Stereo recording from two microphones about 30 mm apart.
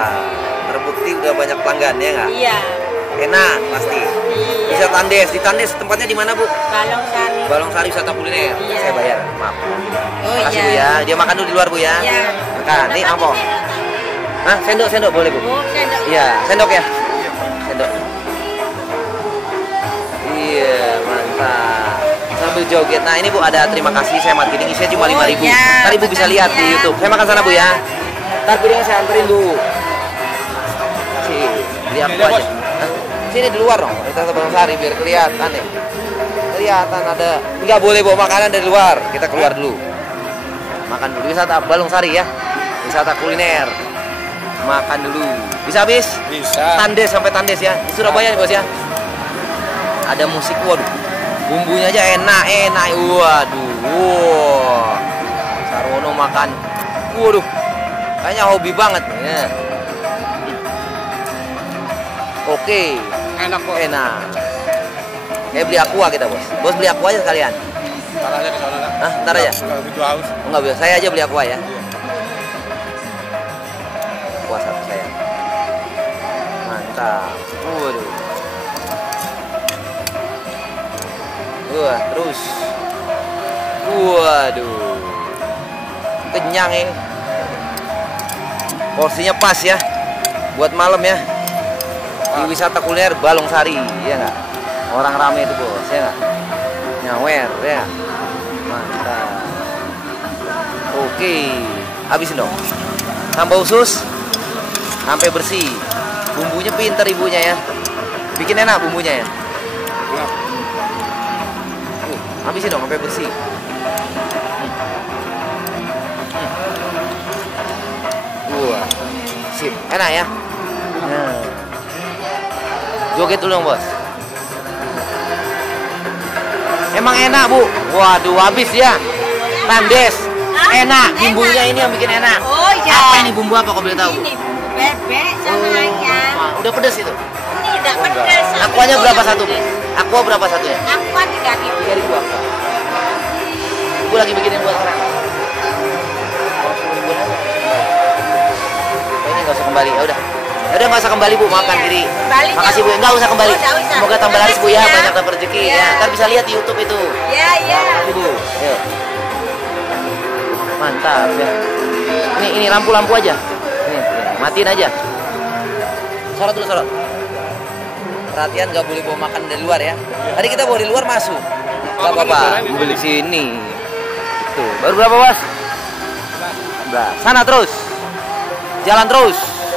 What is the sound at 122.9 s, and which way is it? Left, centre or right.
Speech, centre.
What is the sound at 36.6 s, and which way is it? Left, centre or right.
Speech, centre.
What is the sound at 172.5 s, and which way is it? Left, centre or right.
Speech, left.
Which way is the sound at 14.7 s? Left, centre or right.
Left.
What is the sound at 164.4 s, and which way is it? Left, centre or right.
Speech, left.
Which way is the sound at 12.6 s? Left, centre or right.
Centre.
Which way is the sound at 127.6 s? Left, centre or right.
Centre.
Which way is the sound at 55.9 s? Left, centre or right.
Centre.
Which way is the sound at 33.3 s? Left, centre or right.
Centre.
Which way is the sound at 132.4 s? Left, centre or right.
Left.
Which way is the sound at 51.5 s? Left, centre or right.
Centre.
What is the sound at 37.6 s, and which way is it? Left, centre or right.
Speech, left.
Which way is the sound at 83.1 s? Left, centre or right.
Centre.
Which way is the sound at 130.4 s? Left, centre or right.
Centre.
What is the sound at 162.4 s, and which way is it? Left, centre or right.
Speech, left.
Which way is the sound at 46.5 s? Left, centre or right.
Centre.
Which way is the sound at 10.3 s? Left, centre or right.
Centre.